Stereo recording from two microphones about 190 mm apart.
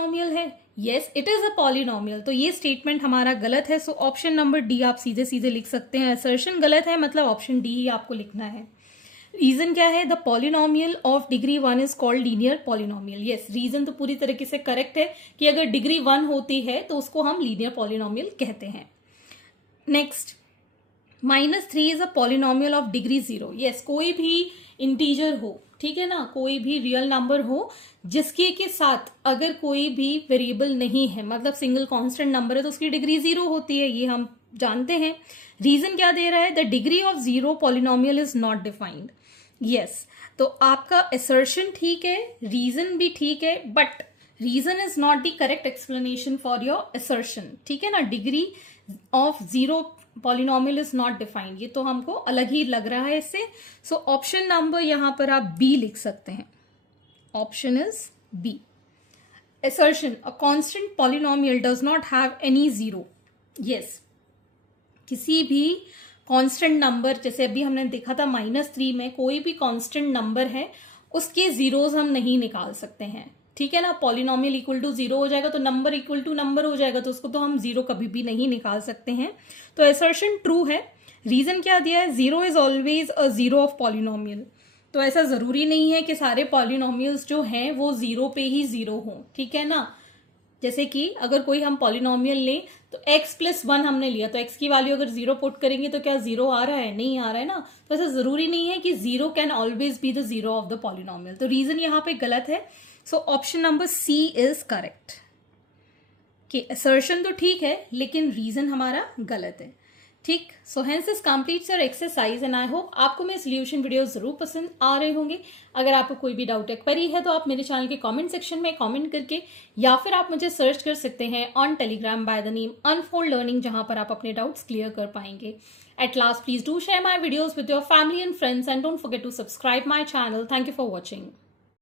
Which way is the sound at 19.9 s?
45° left (ahead or behind).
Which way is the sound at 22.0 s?
45° left (ahead or behind).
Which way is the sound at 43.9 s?
50° left (ahead or behind).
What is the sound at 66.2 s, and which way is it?
A woman's voice, 50° left (ahead or behind).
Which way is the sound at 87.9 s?
40° left (ahead or behind).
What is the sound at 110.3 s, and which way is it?
A woman's voice, 45° left (ahead or behind).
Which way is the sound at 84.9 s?
55° left (ahead or behind).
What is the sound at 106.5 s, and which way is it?
Speech, 45° left (ahead or behind).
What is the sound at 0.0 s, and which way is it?
A woman's voice, 45° left (ahead or behind).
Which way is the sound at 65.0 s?
50° left (ahead or behind).